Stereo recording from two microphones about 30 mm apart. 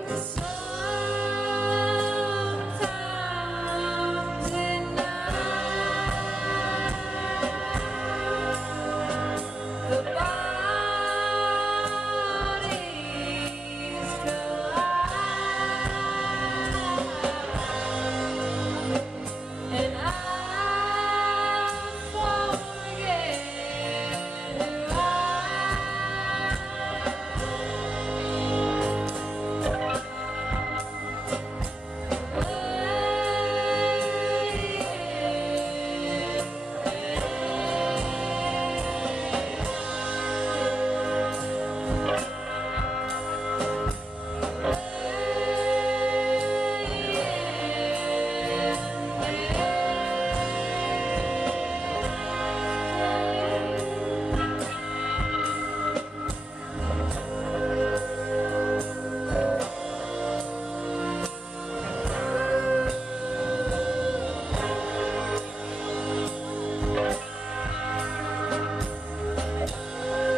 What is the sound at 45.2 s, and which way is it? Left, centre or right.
Music, right.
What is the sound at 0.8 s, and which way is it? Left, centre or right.
Music, right.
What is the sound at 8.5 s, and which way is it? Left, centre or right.
Music, right.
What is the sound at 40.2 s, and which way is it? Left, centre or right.
Music, right.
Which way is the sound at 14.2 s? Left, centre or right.
Right.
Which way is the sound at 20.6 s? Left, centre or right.
Right.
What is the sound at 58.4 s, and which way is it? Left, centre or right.
Music, right.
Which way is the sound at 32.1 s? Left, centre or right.
Centre.